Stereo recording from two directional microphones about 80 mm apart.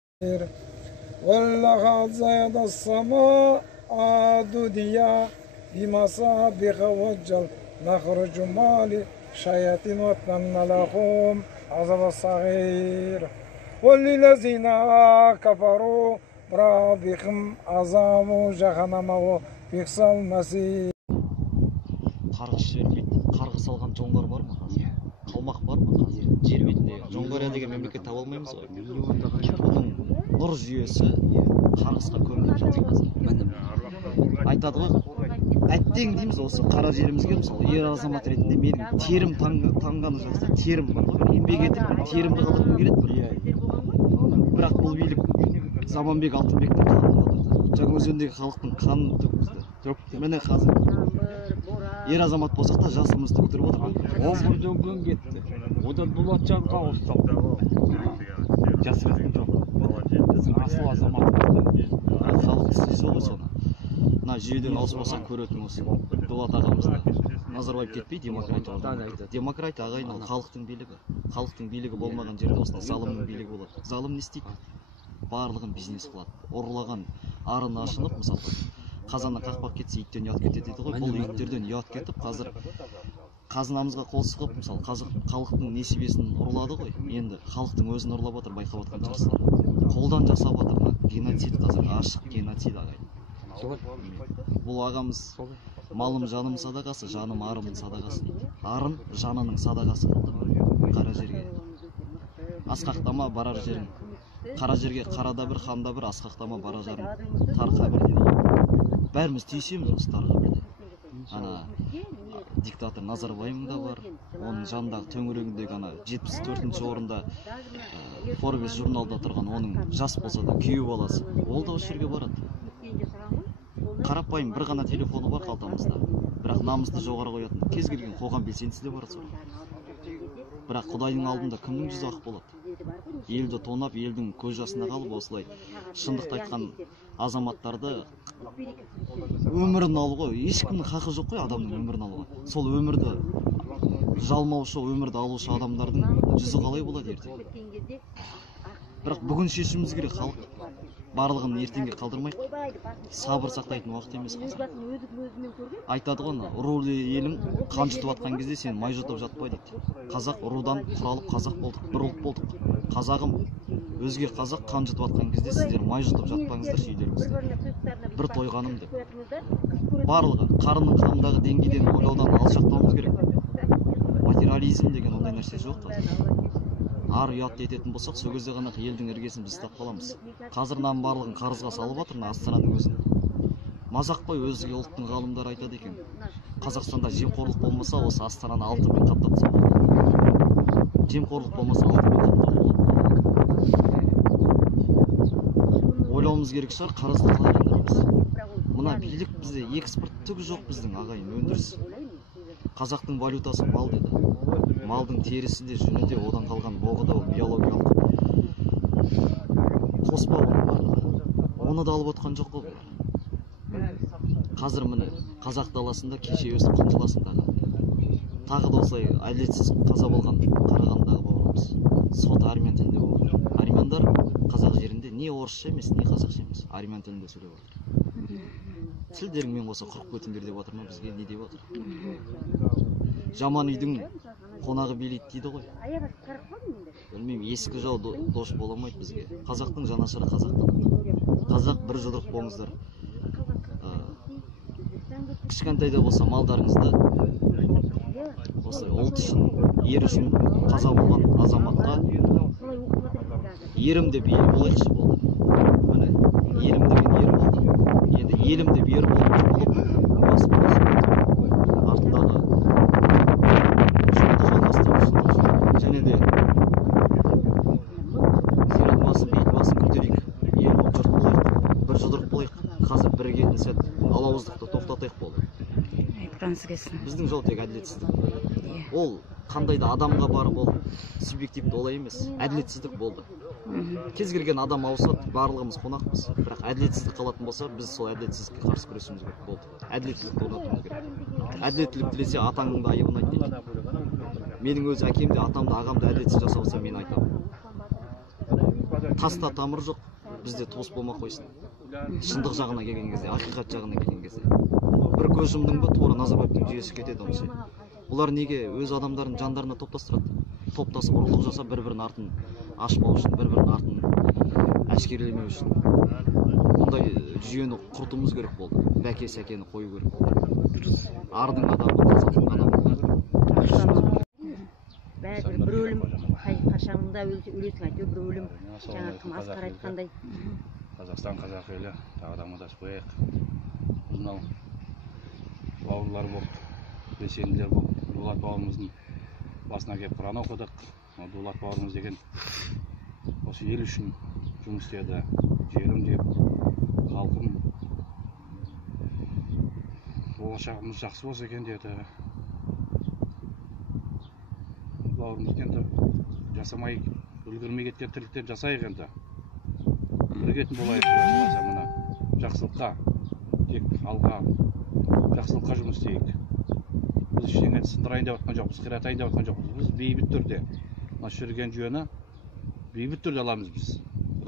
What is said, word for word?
واللقد زاد السماء دنيا بمصابيح وجل نخرج مال شياطين وطن لهم عذاب الصغير وللذين كفروا ربهم عذاب جهنم وبئس المصير. Қарғыс жібермейді, қарғыс алған жоңғар бар ма қазір? Қалмақ бар ма қазір? Жер бетінде жоңғария деген мемлекет таба алмаймыз ғой. Оның нұр жүйесі қарғысқа көрініп жатыр қазір. Айтады ғой, әттең дейміз осы қара жерімізге, мысалы ер азамат ретінде менің терім таңғаны жақсы, терім бар ғой, еңбек етіп терімді қалдырғым келеді. Бірақ бұл билік Заманбек Алтынбектің қанын қалдырды. Жаңаөзендегі халықтың қанын төккізді. Міне қазір ер азамат болсақ та жасымыз төктіріп отырған. он бір дөңген кетті. Одан Дулатжанға ауыстық. Жасыратын жоқ. Біздің асыл азаматымызды. Халық істейсі ғой соны. Мына жүйеден ауыспасақ көретін осы. Дулат ағамызды. Назарбаев кетпей демократия орнайды. Демократия ағайын ол халықтың билігі. Халықтың билігі болмаған жерде осында залымның билігі болады. Залым не істейді? Барлығын бизнес қылады. Ұрлаған арын ашынып, мысалы қазаннан қақпақ кетсе иттен ұят кетеді дейді ғой. Бұл иттерден ұят кетіп, қазір қазынамызға қол сұғып, мысалы халықтың несібесін ұрлады ғой. Енді халықтың өзін ұрлап отыр, байқап отқан шығарсыздар. Қолдан жасап отыр, геноцид қазір ашық геноцид ағайын. Бұл ағамыз малым жаным садақасы, жаным арымның садақасы дейді. Арын жанының садақасы болды қара жерге. Асқақтама барар жерің. Қара жерге қарада бір, ханда бір, асқақтама бара жарым. Тарқа бір дейді. Бәріміз түйсеміз осы тарға бірде. Ана диктатор Назарбаевың да бар. Оның жанындағы төңірегіндегі ана жетпіс төртінші орында Forbes журналда тұрған оның жас болса да күйеу баласы. Ол да осы жерге барады. Қарапайым бір ғана телефоны бар қалтамызда. Бірақ намысты жоғары қоятын кез келген қоғам белсендісі де бар сол. Бірақ Құдайдың алдында кімнің жүзі ақ болады? Елді тонап, елдің көз жасына қалып осылай шындықты айтқан азаматтарды өмірін алуға, ешкімнің хақы жоқ қой адамның өмірін алуға. Сол өмірді жалмаушы, өмірді алушы адамдардың жүзі қалай болады ертең? Бірақ бүгін шешіміміз керек халық. Барлығын ертеңге қалдырмайық. Сабыр сақтайтын уақыт емес қазір. Айтады ғой, рулы елің қан жұтып атқан кезде сен май жұтып жатпай дейді. Қазақ рудан құралып қазақ болдық, бір ұлт болдық. Қазағым, өзге қазақ қан жұтып атқан кезде сіздер май жұтып жатпаңыздар шүйдеріңізді. Бір тойғаным деп. Барлығы қарынның қамдағы деңгейден ойлаудан алшақтауымыз керек. Материализм деген ондай нәрсе жоқ қазір. Ар ұятты ететін болсақ, сол кезде ғана елдің іргесін біз тап қаламыз. Қазір нам барлығын қарызға салып жатыр, Астананың өзін. Мазақ қой, өзге ұлттың ғалымдары айтады екен. Қазақстанда жемқорлық болмаса, осы Астананы алтынмен қаптап тастау болады. Жемқорлық болмаса, алтынмен қаптау болады. Ойлауымыз керек шығар, қарызды қалай өндірміз. Мына билік бізде экспорт түгі жоқ біздің ағайын, өндіріс. Қазақтың валютасы мал дейді. Малдың терісі де, жүні де, одан қалған боғы да биологиялық қоспа оның барлығы. Оны да алып отқан жоқ қой. Қазір міне қазақ даласында кеше өсіп қанжыласындағы тағы да осылай әділетсіз қаза болған Қарағандағы бауырымыз сот армян тілінде болды. Армяндар қазақ жерінде не орысша емес, не қазақша емес, армян тілінде сөйлеп отыр. Тілдеріңмен қоса құрып кетіңдер деп отыр ма, бізге не деп отыр? Жаман үйдің қонағы билейді дейді ғой. Білмеймін, ескі жау дош боламайды бізге. Қазақтың жанашыры қазақтан. Қазақ бір жұдырық болыңыздар. Кішкентайда болса малдарыңызды осылай ұлт үшін, ер үшін қаза болған азаматқа ерім деп ел болайықшы болды. Міне, ерім деген ер болды. Енді елім деп ер болып басып басып артындағы жолды жалғастыру үшін және де зират басын, бейт басын көтерейік, ел болып жұрт болайық, бір жұдырық болайық. Қазір бірігетін сәт алауыздықты тоқтатайық болды. Біздің жол тек әділетсіздік. Ол қандай да адамға барып ол субъективті олай емес, әділетсіздік болды. Кез келген адам ауысады, барлығымыз қонақпыз. Бірақ әділетсіздік қалатын болса, біз сол әділетсіздікке қарсы күресуіміз керек болды. Әділеттілікті орнатуымыз керек. Әділеттілік тілесе атаңның да айыбын айт дейді. Менің өз әкем де, атам да, ағам да әділетсіз жасалса мен айтамын. Таста тамыр жоқ, бізде туыс болма қойсын. Шындық жағына келген кезде, ақиқат жағына келген кезде. Бір көз жұмдың ба, тура Назарбаевтың жүйесі кетеді онша. Олар неге өз адамдарын жандарына топтастырады? Топтасып ұрлық жасап, бір-бірінің артын ашпау үшін, бір-бірінің артын әшкерелемеу үшін. Бұндай жүйені құртуымыз керек болды. Бәке сәкені қою керек болды. Ардың адамы, қазақтың адамы. Бәрі бір өлім, қашаңында өлетін әйтеу бір өлім. Жаңа кім Асқар айтқандай. Қазақстан қазақ елі, тағы да амандаспайық. Мынау бауырлар болып, белсенділер болып, Дулат бауырымыздың басына келіп Құран оқыдық. Дулат бауырымыз деген осы ел үшін жұмыс істеді. Жерім деп, халқым болашағымыз жақсы болса екен деді. Бауырымыз енді жасамай, үлгірмей кеткен тірліктен жасайық енді. Біргетін болайық мына жақсылыққа, тек алға, жақсылыққа жұмыс істейік. Біз ештеңе сындырайын деп отқан жоқпыз, қиратайын деп отқан жоқпыз. Біз бейбіт түрде, мына жүрген жүйені бейбіт түрде аламыз біз.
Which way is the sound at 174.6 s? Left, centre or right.
Right.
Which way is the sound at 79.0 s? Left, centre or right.
Right.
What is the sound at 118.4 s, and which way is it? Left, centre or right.
A man's voice, right.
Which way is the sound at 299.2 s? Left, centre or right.
Right.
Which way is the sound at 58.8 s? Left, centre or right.
Right.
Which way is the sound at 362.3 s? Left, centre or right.
Right.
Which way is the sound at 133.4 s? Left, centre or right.
Right.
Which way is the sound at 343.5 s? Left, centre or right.
Right.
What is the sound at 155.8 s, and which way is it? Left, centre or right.
A man's voice, right.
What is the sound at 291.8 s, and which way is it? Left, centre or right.
Speech, right.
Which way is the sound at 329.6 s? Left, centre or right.
Right.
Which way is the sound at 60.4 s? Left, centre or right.
Right.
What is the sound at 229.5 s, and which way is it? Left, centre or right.
Speech, right.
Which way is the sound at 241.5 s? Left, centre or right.
Right.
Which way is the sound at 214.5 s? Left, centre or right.
Right.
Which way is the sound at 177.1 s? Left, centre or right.
Right.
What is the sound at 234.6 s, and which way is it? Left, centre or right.
Speech, right.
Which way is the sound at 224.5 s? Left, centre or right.
Right.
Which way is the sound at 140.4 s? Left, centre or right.
Right.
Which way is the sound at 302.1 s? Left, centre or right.
Right.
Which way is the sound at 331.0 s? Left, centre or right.
Right.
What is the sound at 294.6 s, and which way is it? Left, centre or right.
Speech, right.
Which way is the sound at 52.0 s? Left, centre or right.
Right.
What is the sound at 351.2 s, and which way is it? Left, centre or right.
Speech, right.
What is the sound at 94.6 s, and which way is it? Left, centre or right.
A man's voice, right.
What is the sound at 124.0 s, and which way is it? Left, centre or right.
A man's voice, right.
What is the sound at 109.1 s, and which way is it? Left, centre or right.
A man's voice, right.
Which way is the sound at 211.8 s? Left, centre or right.
Right.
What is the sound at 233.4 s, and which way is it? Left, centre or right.
Speech, right.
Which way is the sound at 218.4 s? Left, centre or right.
Right.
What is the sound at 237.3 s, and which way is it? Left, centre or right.
Speech, right.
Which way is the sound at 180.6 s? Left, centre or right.
Right.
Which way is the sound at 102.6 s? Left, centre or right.
Right.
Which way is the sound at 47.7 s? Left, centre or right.
Right.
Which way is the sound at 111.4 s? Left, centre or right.
Right.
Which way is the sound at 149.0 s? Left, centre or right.
Right.